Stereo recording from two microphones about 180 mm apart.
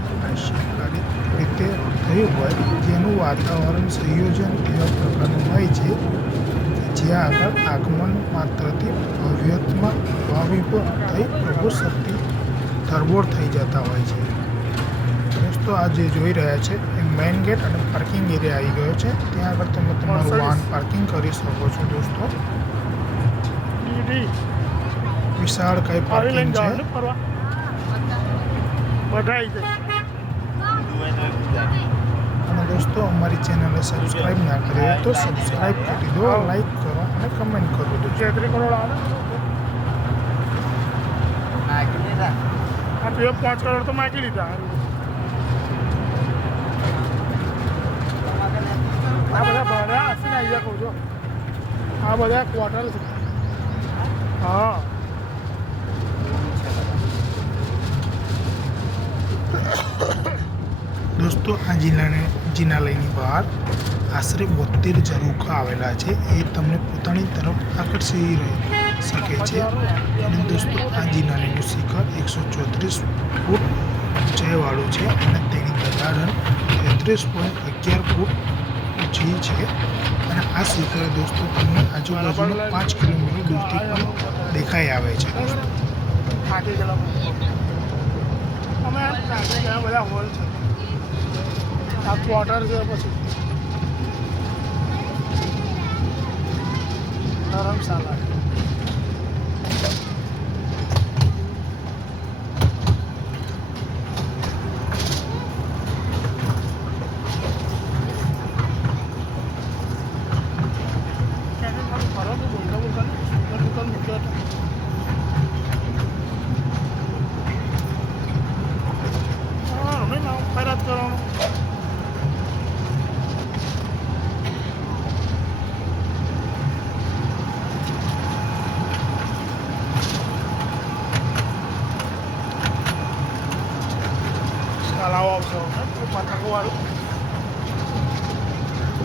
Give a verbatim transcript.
શિલાની રીતે થયું હોય તેનું વાતાવરણ સંયોજન એવા પ્રકારનું હોય છે જ્યાં આગળ આગમન માત્રથી ભવ્યત્વમાં ભાવિભ થઈ પ્રભુ શક્તિ તરબોળ થઈ જતા હોય છે. દોસ્તો આ જે જોઈ રહ્યા છે એ મેઇન ગેટ અને પાર્કિંગ એરિયા આવી ગયો છે. ત્યાં આગળ તમે તમારું વાહન પાર્કિંગ કરી શકો છો. દોસ્તો વિશાળ કઈ પાર્કિંગ છે. અને દોસ્તો અમારી ચેનલને સબસ્ક્રાઈબ ના કરી હોય તો સબસ્ક્રાઈબ કરી દો, લાઈક કરો અને કમેન્ટ કરો. પાંચ કરોડ તો માગી લીધા. આ બધા ભાડા હશે ને અહીંયા કહું છો. આ બધા ક્વાર્ટર છે. હા દોસ્તો આ જિલ્લાને જિનાલયની બહાર આશરે બોતેર ઝરૂખા આવેલા છે. એ તમને પોતાની તરફ આકર્ષી શકે છે. અને દોસ્તો આ જિનાલયનું શિખર એકસો ચોત્રીસ ફૂટ ઊંચાઈવાળું છે અને તેની ગદારણ તેત્રીસ પોઈન્ટ અગિયાર ફૂટ ઊંચી છે. અને આ શિખર દોસ્તો તમને આજુબાજુના પાંચ કિલોમીટર દૂરથી પણ દેખાઈ આવે છે. બધા હોલ છે. આ ક્વાર્ટર છે. પછી ધર્મશાળા ખૈરાત કરવાનું. Kalau awal so, patakuan.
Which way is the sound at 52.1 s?
25° left (ahead or behind).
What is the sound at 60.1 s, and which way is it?
Cough, 35° left (ahead or behind).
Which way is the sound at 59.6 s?
20° left (ahead or behind).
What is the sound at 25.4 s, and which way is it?
Speech, centre (ahead or behind).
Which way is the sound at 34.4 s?
Centre (ahead or behind).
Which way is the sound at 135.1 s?
20° left (ahead or behind).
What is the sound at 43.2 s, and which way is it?
Speech, 10° left (ahead or behind).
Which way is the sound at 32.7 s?
Centre (ahead or behind).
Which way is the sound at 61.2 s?
Centre (ahead or behind).